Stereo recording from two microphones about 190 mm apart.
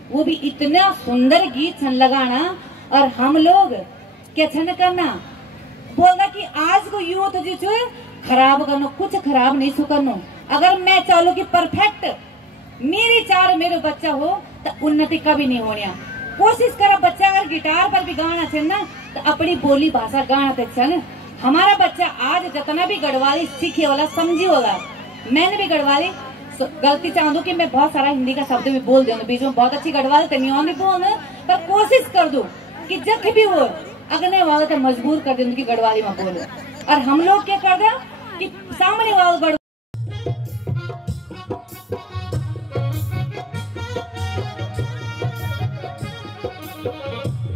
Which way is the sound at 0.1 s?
35° left (ahead or behind).